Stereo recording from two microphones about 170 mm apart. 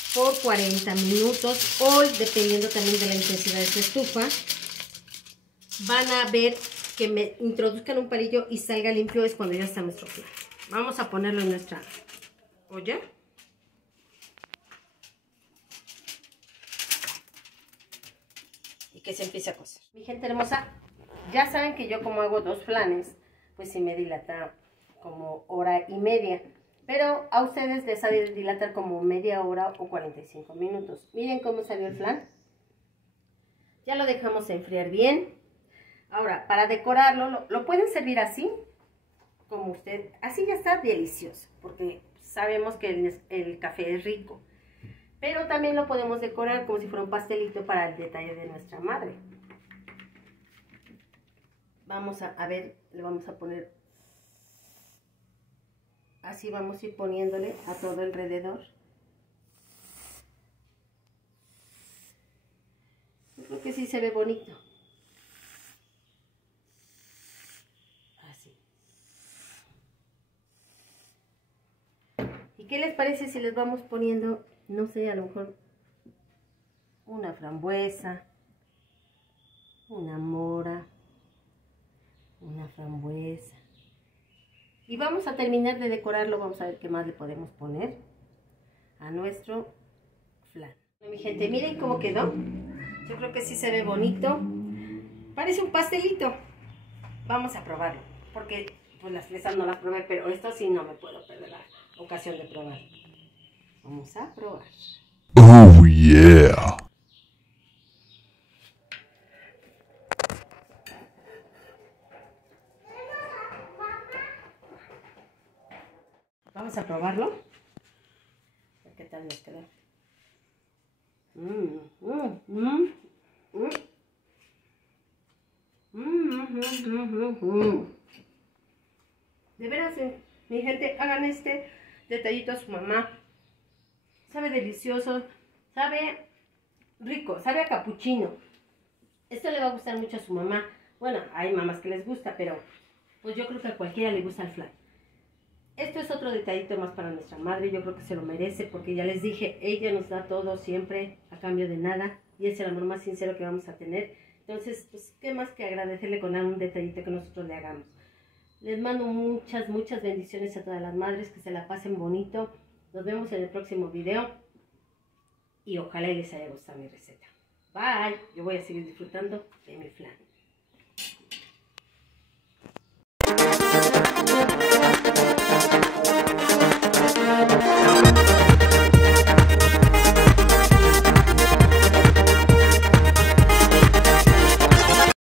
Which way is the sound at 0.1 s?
15° right (ahead or behind).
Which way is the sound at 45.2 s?
10° right (ahead or behind).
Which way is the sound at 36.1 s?
60° right (ahead or behind).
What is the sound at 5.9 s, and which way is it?
Speech, 5° right (ahead or behind).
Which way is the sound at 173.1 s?
Centre (ahead or behind).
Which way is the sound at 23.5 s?
20° right (ahead or behind).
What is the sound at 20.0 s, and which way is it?
Speech, 10° right (ahead or behind).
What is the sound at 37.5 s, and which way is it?
A woman's voice, 5° right (ahead or behind).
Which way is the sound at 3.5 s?
15° right (ahead or behind).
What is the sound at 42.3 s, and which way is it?
A woman's voice, 5° right (ahead or behind).